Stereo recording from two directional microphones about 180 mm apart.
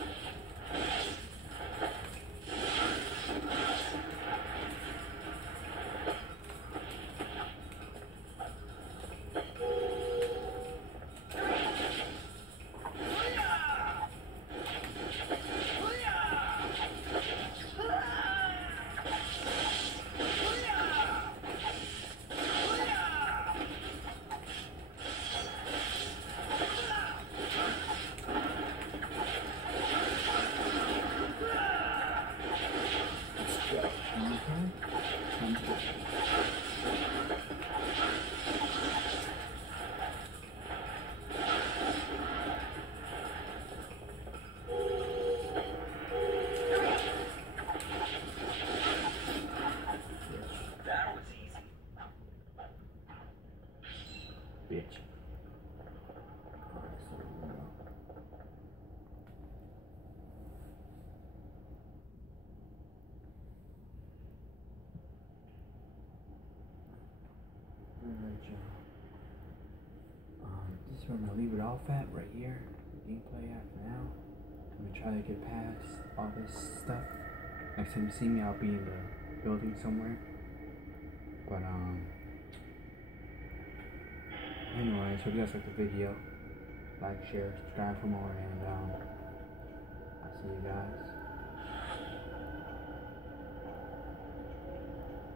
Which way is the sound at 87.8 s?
30° right (ahead or behind).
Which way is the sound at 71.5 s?
25° right (ahead or behind).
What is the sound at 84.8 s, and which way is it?
Speech, 30° right (ahead or behind).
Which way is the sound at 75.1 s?
25° right (ahead or behind).